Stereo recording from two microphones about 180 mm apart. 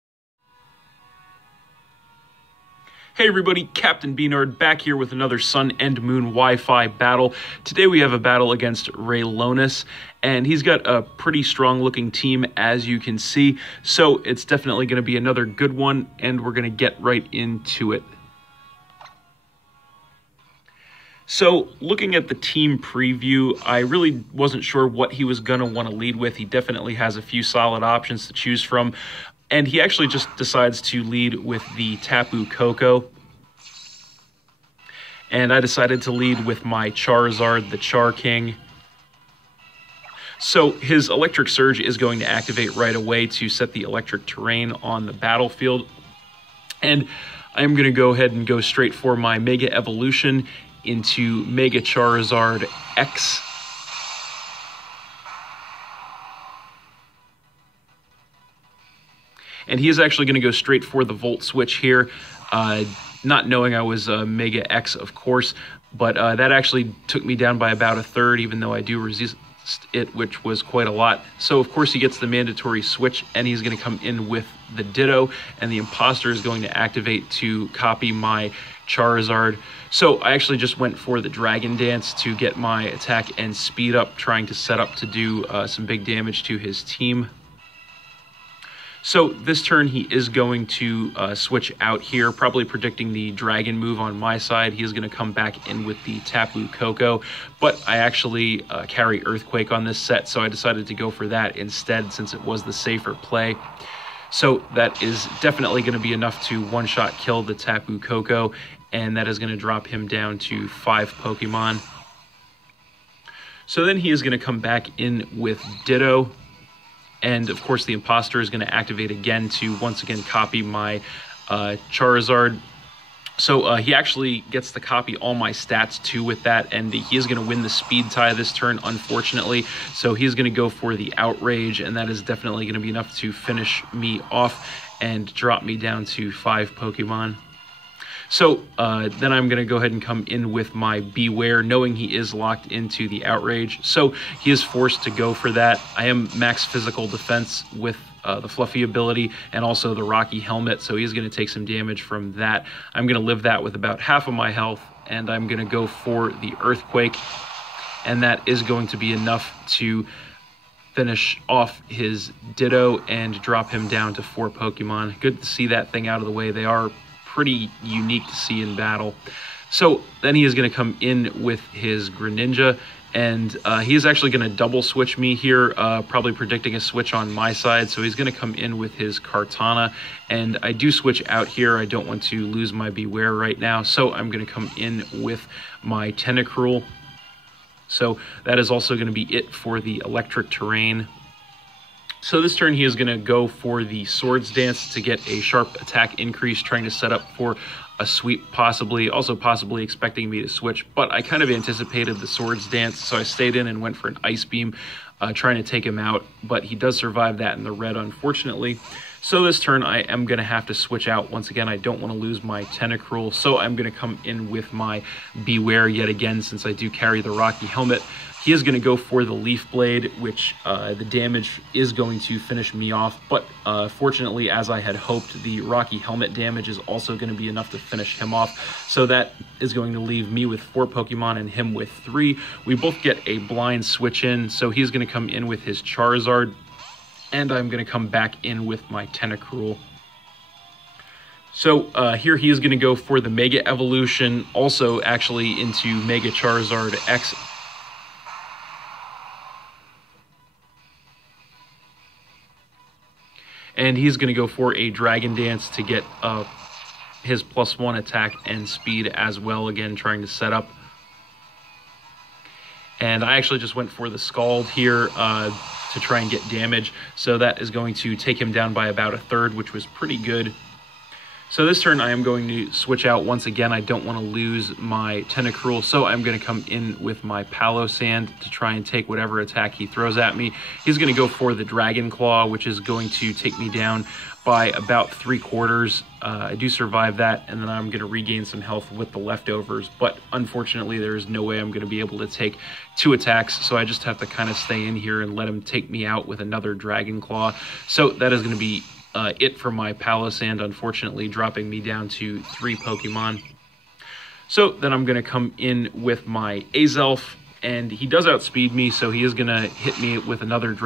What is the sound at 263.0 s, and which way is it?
Speech, 5° right (ahead or behind).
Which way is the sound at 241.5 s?
10° right (ahead or behind).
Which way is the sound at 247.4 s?
30° right (ahead or behind).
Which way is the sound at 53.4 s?
30° right (ahead or behind).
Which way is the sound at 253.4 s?
5° right (ahead or behind).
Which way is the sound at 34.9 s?
Centre (ahead or behind).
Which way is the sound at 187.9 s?
5° right (ahead or behind).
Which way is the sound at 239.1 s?
5° right (ahead or behind).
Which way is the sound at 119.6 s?
Centre (ahead or behind).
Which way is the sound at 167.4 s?
5° right (ahead or behind).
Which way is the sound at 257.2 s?
5° right (ahead or behind).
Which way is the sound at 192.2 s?
10° right (ahead or behind).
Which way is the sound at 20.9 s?
Centre (ahead or behind).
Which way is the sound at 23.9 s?
Centre (ahead or behind).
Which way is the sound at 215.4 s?
5° right (ahead or behind).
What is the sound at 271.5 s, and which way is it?
Speech, 5° right (ahead or behind).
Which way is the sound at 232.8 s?
Centre (ahead or behind).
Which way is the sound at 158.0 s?
Centre (ahead or behind).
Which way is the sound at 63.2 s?
Centre (ahead or behind).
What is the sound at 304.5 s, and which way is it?
Speech, 5° right (ahead or behind).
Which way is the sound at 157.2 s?
30° right (ahead or behind).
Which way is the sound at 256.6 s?
30° right (ahead or behind).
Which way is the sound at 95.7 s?
Centre (ahead or behind).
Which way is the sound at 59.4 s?
Centre (ahead or behind).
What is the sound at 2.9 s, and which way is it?
Speech, centre (ahead or behind).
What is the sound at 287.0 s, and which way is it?
Speech, 10° right (ahead or behind).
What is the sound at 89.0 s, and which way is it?
Speech, centre (ahead or behind).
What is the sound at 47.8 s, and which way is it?
Speech, centre (ahead or behind).